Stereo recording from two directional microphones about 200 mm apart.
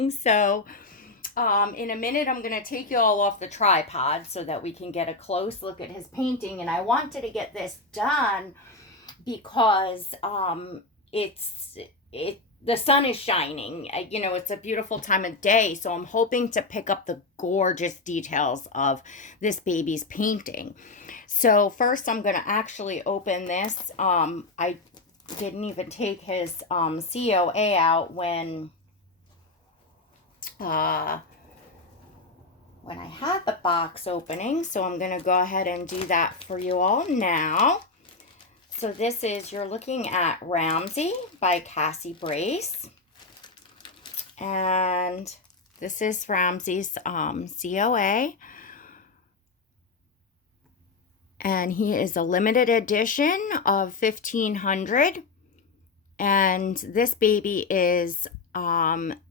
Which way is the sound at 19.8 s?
40° left (ahead or behind).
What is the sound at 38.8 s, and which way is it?
Speech, 35° left (ahead or behind).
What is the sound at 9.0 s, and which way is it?
Speech, 20° left (ahead or behind).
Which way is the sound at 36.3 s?
30° left (ahead or behind).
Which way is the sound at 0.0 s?
35° left (ahead or behind).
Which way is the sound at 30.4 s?
45° left (ahead or behind).